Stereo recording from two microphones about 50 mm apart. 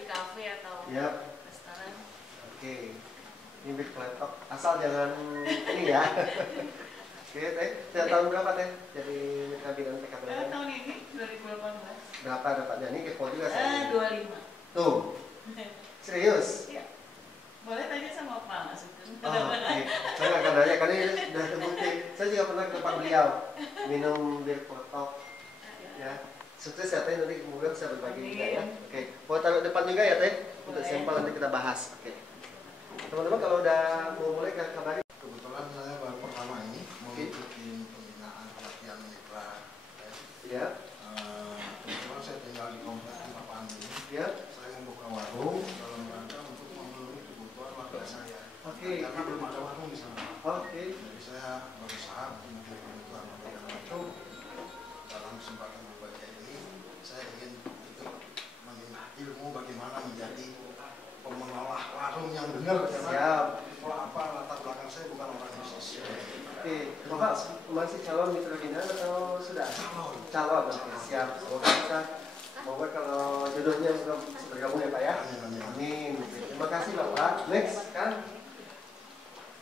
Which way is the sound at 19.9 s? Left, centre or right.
Centre.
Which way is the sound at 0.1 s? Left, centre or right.
Centre.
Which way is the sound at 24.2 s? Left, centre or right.
Centre.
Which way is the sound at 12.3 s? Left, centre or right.
Centre.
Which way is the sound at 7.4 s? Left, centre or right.
Right.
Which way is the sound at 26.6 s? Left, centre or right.
Centre.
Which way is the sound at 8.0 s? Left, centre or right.
Centre.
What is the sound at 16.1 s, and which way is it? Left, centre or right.
A man's voice, centre.